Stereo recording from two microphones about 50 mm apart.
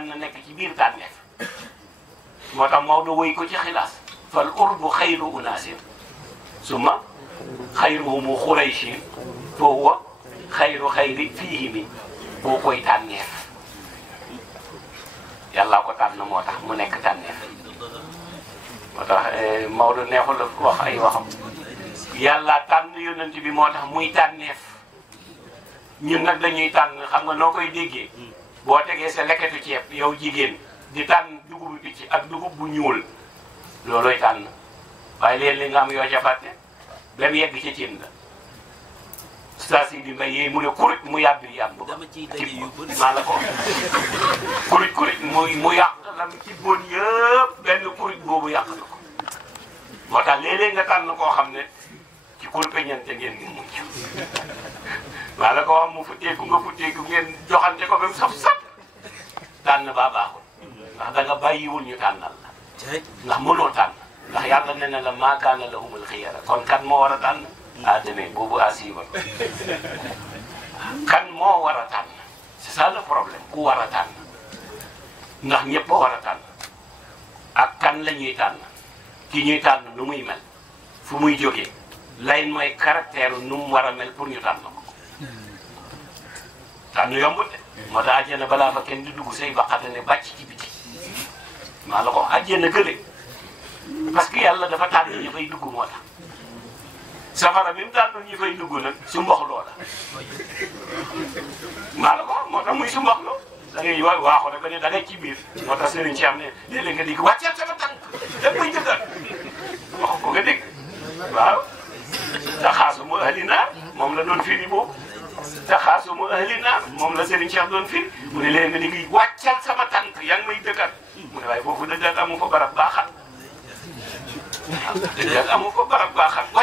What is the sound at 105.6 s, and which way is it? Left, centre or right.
A man's voice, centre.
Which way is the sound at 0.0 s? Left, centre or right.
Centre.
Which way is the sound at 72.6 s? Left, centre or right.
Centre.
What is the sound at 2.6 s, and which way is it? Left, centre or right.
A man's voice, centre.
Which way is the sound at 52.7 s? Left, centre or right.
Centre.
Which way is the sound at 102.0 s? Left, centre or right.
Centre.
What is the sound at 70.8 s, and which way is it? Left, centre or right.
A man's voice, centre.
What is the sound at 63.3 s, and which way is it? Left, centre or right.
Speech, centre.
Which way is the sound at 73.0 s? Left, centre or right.
Centre.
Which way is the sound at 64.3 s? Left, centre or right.
Centre.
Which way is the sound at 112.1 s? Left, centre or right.
Right.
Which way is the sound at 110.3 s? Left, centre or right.
Centre.